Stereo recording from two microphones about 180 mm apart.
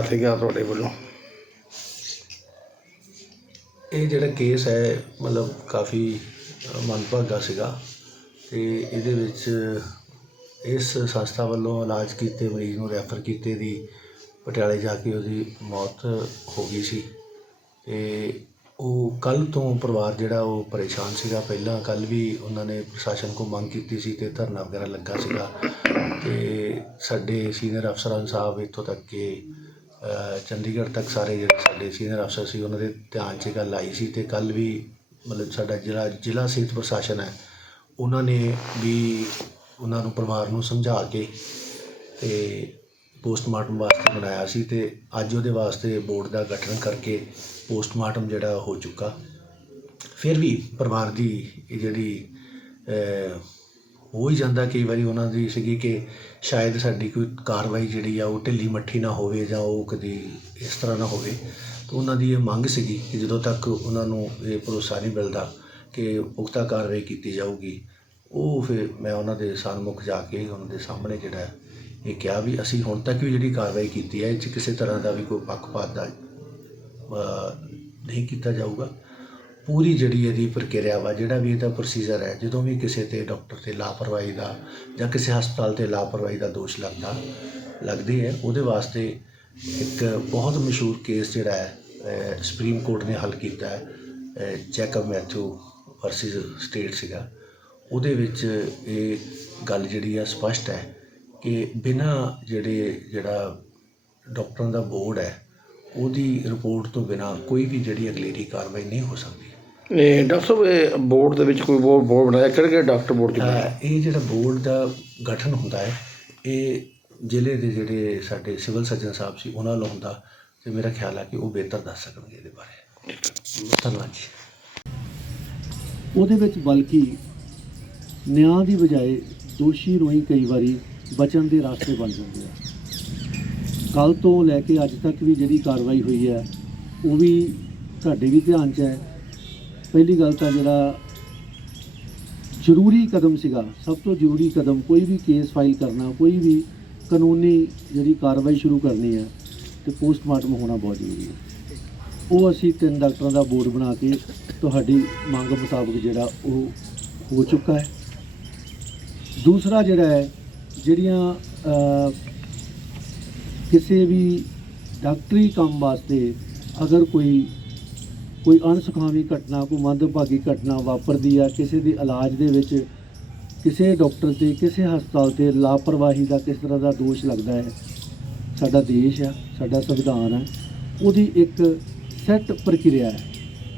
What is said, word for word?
ਸੀਗਾ ਤੁਹਾਡੇ ਵੱਲੋਂ ਇਹ ਜਿਹੜਾ ਕੇਸ ਹੈ ਮਤਲਬ ਕਾਫੀ ਮੰਦਭਾਗਾ ਸੀਗਾ ਅਤੇ ਇਹਦੇ ਵਿੱਚ ਇਸ ਸੰਸਥਾ ਵੱਲੋਂ ਇਲਾਜ ਕੀਤੇ ਮਰੀਜ਼ ਨੂੰ ਰੈਫਰ ਕੀਤੇ ਦੀ ਪਟਿਆਲੇ ਜਾ ਕੇ ਉਹਦੀ ਮੌਤ ਹੋ ਗਈ ਸੀ ਅਤੇ ਉਹ ਕੱਲ੍ਹ ਤੋਂ ਪਰਿਵਾਰ ਜਿਹੜਾ ਉਹ ਪਰੇਸ਼ਾਨ ਸੀਗਾ। ਪਹਿਲਾਂ ਕੱਲ੍ਹ ਵੀ ਉਹਨਾਂ ਨੇ ਪ੍ਰਸ਼ਾਸਨ ਕੋਲ ਮੰਗ ਕੀਤੀ ਸੀ ਅਤੇ ਧਰਨਾ ਵਗੈਰਾ ਲੱਗਾ ਸੀਗਾ ਅਤੇ ਸਾਡੇ ਸੀਨੀਅਰ ਅਫਸਰਾਂ ਸਾਹਿਬ ਇੱਥੋਂ ਤੱਕ ਕਿ ਚੰਡੀਗੜ੍ਹ ਤੱਕ ਸਾਰੇ ਜਿਹੜੇ ਸਾਡੇ ਸੀਨੀਅਰ ਅਫਸਰ ਸੀ ਉਹਨਾਂ ਦੇ ਧਿਆਨ 'ਚ ਗੱਲ ਆਈ ਸੀ ਅਤੇ ਕੱਲ੍ਹ ਵੀ ਮਤਲਬ ਸਾਡਾ ਜਿਹੜਾ ਜ਼ਿਲ੍ਹਾ ਸਿਹਤ ਪ੍ਰਸ਼ਾਸਨ ਹੈ ਉਹਨਾਂ ਨੇ ਵੀ ਉਹਨਾਂ ਨੂੰ ਪਰਿਵਾਰ ਨੂੰ ਸਮਝਾ ਕੇ ਅਤੇ ਪੋਸਟਮਾਰਟਮ ਵਾਸਤੇ ਬਣਾਇਆ ਸੀ ਅਤੇ ਅੱਜ ਉਹਦੇ ਵਾਸਤੇ ਬੋਰਡ ਦਾ ਗਠਨ ਕਰਕੇ ਪੋਸਟਮਾਰਟਮ ਜਿਹੜਾ ਹੋ ਚੁੱਕਾ। ਫਿਰ ਵੀ ਪਰਿਵਾਰ ਦੀ ਇਹ ਜਿਹੜੀ ਹੋ ਹੀ ਜਾਂਦਾ ਕਈ ਵਾਰੀ ਉਹਨਾਂ ਦੀ ਸੀਗੀ ਕਿ ਸ਼ਾਇਦ ਸਾਡੀ ਕੋਈ ਕਾਰਵਾਈ ਜਿਹੜੀ ਆ ਉਹ ਢਿੱਲੀ ਮੱਠੀ ਨਾ ਹੋਵੇ ਜਾਂ ਉਹ ਕਦੀ ਇਸ ਤਰ੍ਹਾਂ ਨਾ ਹੋਵੇ ਤਾਂ ਉਹਨਾਂ ਦੀ ਇਹ ਮੰਗ ਸੀਗੀ ਕਿ ਜਦੋਂ ਤੱਕ ਉਹਨਾਂ ਨੂੰ ਇਹ ਭਰੋਸਾ ਨਹੀਂ ਮਿਲਦਾ ਕਿ ਪੁਖਤਾ ਕਾਰਵਾਈ ਕੀਤੀ ਜਾਊਗੀ ਉਹ ਫਿਰ ਮੈਂ ਉਹਨਾਂ ਦੇ ਸਨਮੁਖ ਜਾ ਕੇ ਉਹਨਾਂ ਦੇ ਸਾਹਮਣੇ ਜਿਹੜਾ ਇਹ ਕਿਹਾ ਵੀ ਅਸੀਂ ਹੁਣ ਤੱਕ ਵੀ ਜਿਹੜੀ ਕਾਰਵਾਈ ਕੀਤੀ ਹੈ ਇਹ 'ਚ ਕਿਸੇ ਤਰ੍ਹਾਂ ਦਾ ਵੀ ਕੋਈ ਪੱਖਪਾਤ ਦਾ ਨਹੀਂ ਕੀਤਾ ਜਾਊਗਾ। ਪੂਰੀ ਜਿਹੜੀ ਇਹਦੀ ਪ੍ਰਕਿਰਿਆ ਵਾ ਜਿਹੜਾ ਵੀ ਇਹਦਾ ਪ੍ਰੋਸੀਜਰ ਹੈ ਜਦੋਂ ਵੀ ਕਿਸੇ 'ਤੇ ਡਾਕਟਰ 'ਤੇ ਲਾਪਰਵਾਹੀ ਦਾ ਜਾਂ ਕਿਸੇ ਹਸਪਤਾਲ 'ਤੇ ਲਾਪਰਵਾਹੀ ਦਾ ਦੋਸ਼ ਲੱਗਦਾ ਲੱਗਦੀ ਹੈ ਉਹਦੇ ਵਾਸਤੇ ਇੱਕ ਬਹੁਤ ਮਸ਼ਹੂਰ ਕੇਸ ਜਿਹੜਾ ਹੈ ਸੁਪਰੀਮ ਕੋਰਟ ਨੇ ਹੱਲ ਕੀਤਾ ਹੈ ਜੈਕਬ ਮੈਥਿਊ ਵਰਸਿਸ ਸਟੇਟ ਸੀਗਾ। ਉਹਦੇ ਵਿੱਚ ਇਹ ਗੱਲ ਜਿਹੜੀ ਆ ਸਪਸ਼ਟ ਹੈ ਕਿ ਬਿਨਾਂ ਜਿਹੜੇ ਜਿਹੜਾ ਡਾਕਟਰਾਂ ਦਾ ਬੋਰਡ ਹੈ ਉਹਦੀ ਰਿਪੋਰਟ ਤੋਂ ਬਿਨਾਂ ਕੋਈ ਵੀ ਜਿਹੜੀ ਅਗਲੇਰੀ ਕਾਰਵਾਈ ਨਹੀਂ ਹੋ ਸਕਦੀ। ਇਹ ਡਾਕਟਰ ਸਾਹਿਬ ਬੋਰਡ ਦੇ ਵਿੱਚ ਕੋਈ ਬੋਰਡ ਬੋਰਡ ਬਣਾਇਆ ਕਿਹੜੇ ਕਿਹੜੇ ਡਾਕਟਰ ਬੋਰਡ 'ਚ ਇਹ ਜਿਹੜਾ ਬੋਰਡ ਦਾ ਗਠਨ ਹੁੰਦਾ ਹੈ ਇਹ ਜ਼ਿਲ੍ਹੇ ਦੇ ਜਿਹੜੇ ਸਾਡੇ ਸਿਵਲ ਸਰਜਨ ਸਾਹਿਬ ਸੀ ਉਹਨਾਂ ਵੱਲੋਂ ਹੁੰਦਾ ਅਤੇ ਮੇਰਾ ਖਿਆਲ ਹੈ ਕਿ ਉਹ ਬਿਹਤਰ ਦੱਸ ਸਕਣਗੇ ਇਹਦੇ ਬਾਰੇ। ਧੰਨਵਾਦ ਜੀ। ਉਹਦੇ ਵਿੱਚ ਬਲਕਿ ਨਿਆਂ ਦੀ ਬਜਾਏ ਦੋਸ਼ੀ ਨੂੰ ਹੀ ਕਈ ਵਾਰੀ ਬਚਣ ਦੇ ਰਾਸਤੇ ਬਣ ਜਾਂਦੇ ਆ। ਕੱਲ੍ਹ ਤੋਂ ਲੈ ਕੇ ਅੱਜ ਤੱਕ ਵੀ ਜਿਹੜੀ ਕਾਰਵਾਈ ਹੋਈ ਹੈ ਉਹ ਵੀ ਤੁਹਾਡੇ ਵੀ ਧਿਆਨ 'ਚ ਹੈ। ਪਹਿਲੀ ਗੱਲ ਤਾਂ ਜਿਹੜਾ ਜ਼ਰੂਰੀ ਕਦਮ ਸੀਗਾ ਸਭ ਤੋਂ ਜ਼ਰੂਰੀ ਕਦਮ ਕੋਈ ਵੀ ਕੇਸ ਫਾਈਲ ਕਰਨਾ ਕੋਈ ਵੀ ਕਾਨੂੰਨੀ ਜਿਹੜੀ ਕਾਰਵਾਈ ਸ਼ੁਰੂ ਕਰਨੀ ਹੈ ਅਤੇ ਪੋਸਟਮਾਰਟਮ ਹੋਣਾ ਬਹੁਤ ਜ਼ਰੂਰੀ ਹੈ। ਉਹ ਅਸੀਂ ਤਿੰਨ ਡਾਕਟਰਾਂ ਦਾ ਬੋਰਡ ਬਣਾ ਕੇ ਤੁਹਾਡੀ ਮੰਗ ਮੁਤਾਬਕ ਜਿਹੜਾ ਉਹ ਹੋ ਚੁੱਕਾ ਹੈ। ਦੂਸਰਾ ਜਿਹੜਾ ਹੈ ਜਿਹੜੀਆਂ ਕਿਸੇ ਵੀ ਡਾਕਟਰੀ ਕੰਮ ਵਾਸਤੇ ਅਗਰ ਕੋਈ ਕੋਈ ਅਣਸੁਖਾਵੀਂ ਘਟਨਾ ਕੋਈ ਮੰਦਭਾਗੀ ਘਟਨਾ ਵਾਪਰਦੀ ਆ ਕਿਸੇ ਦੇ ਇਲਾਜ ਦੇ ਵਿੱਚ ਕਿਸੇ ਡਾਕਟਰ 'ਤੇ ਕਿਸੇ ਹਸਪਤਾਲ 'ਤੇ ਲਾਪਰਵਾਹੀ ਦਾ ਕਿਸ ਤਰ੍ਹਾਂ ਦਾ ਦੋਸ਼ ਲੱਗਦਾ ਹੈ ਸਾਡਾ ਦੇਸ਼ ਆ ਸਾਡਾ ਸੰਵਿਧਾਨ ਹੈ ਉਹਦੀ ਇੱਕ ਸੈੱਟ ਪ੍ਰਕਿਰਿਆ ਹੈ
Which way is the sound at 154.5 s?
60° right (ahead or behind).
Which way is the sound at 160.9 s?
Centre (ahead or behind).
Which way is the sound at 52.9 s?
5° right (ahead or behind).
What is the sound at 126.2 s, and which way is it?
Speech, 5° left (ahead or behind).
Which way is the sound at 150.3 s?
Centre (ahead or behind).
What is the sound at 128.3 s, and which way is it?
Speech, centre (ahead or behind).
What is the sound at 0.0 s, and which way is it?
Speech, 5° right (ahead or behind).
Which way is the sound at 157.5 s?
Centre (ahead or behind).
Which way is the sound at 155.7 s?
Centre (ahead or behind).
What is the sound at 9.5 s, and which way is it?
Speech, 10° right (ahead or behind).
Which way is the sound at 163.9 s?
Centre (ahead or behind).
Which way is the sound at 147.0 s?
5° right (ahead or behind).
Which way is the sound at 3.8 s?
10° right (ahead or behind).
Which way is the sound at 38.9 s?
5° left (ahead or behind).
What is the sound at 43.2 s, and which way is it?
Speech, 10° right (ahead or behind).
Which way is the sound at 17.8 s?
5° right (ahead or behind).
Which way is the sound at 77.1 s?
10° right (ahead or behind).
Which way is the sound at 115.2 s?
10° right (ahead or behind).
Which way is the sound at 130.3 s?
Centre (ahead or behind).